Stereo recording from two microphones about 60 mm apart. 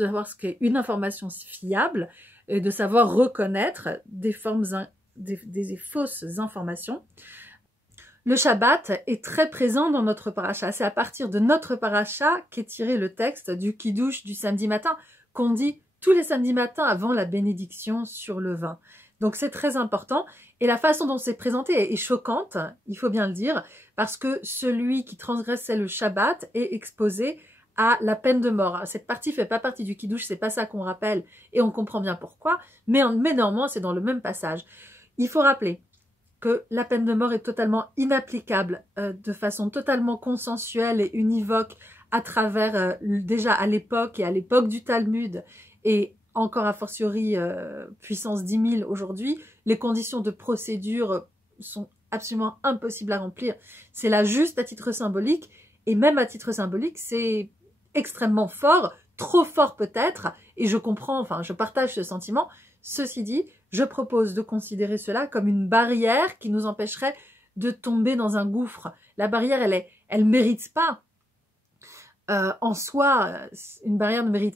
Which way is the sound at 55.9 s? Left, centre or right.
Right.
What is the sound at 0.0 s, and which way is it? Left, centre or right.
Speech, right.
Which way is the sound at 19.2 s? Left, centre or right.
Right.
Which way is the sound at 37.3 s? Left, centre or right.
Right.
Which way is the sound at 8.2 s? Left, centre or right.
Right.